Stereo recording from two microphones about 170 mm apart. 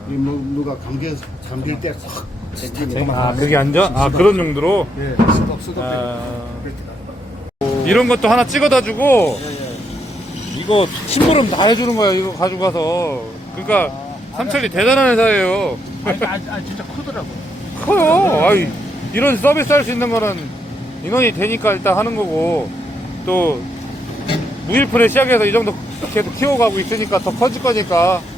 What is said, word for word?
뭐 누가 감기 잠길 때 확. 아, 그게 안전? 아, 그런 용도로? 예, 수도, 수도. 아... 이런 것도 하나 찍어다 주고, 예, 예. 이거 심부름 다 해주는 거야, 이거 가지고 가서. 그러니까, 아, 삼천리 아, 대단한 회사예요. 아니, 아니, 아니, 진짜 크더라고요. 커요. 아이, 이런 서비스 할 수 있는 거는 인원이 되니까 일단 하는 거고, 또, 무일푼에 시작해서 이 정도 계속 키워가고 있으니까 더 커질 거니까.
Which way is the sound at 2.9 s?
25° left (ahead or behind).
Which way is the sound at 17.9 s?
10° left (ahead or behind).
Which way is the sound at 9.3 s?
40° left (ahead or behind).